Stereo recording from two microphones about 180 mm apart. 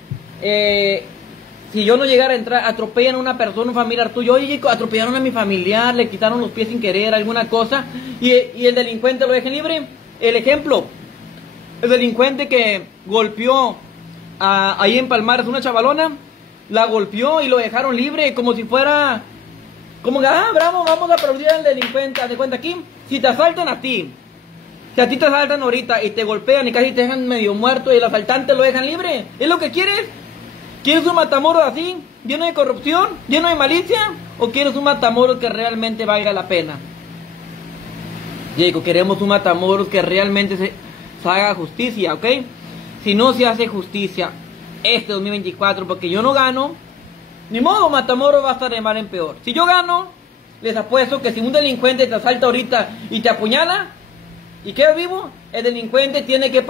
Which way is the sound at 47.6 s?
20° right (ahead or behind).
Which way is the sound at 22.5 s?
30° left (ahead or behind).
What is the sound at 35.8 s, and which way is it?
A woman's voice, 20° right (ahead or behind).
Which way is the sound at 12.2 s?
20° right (ahead or behind).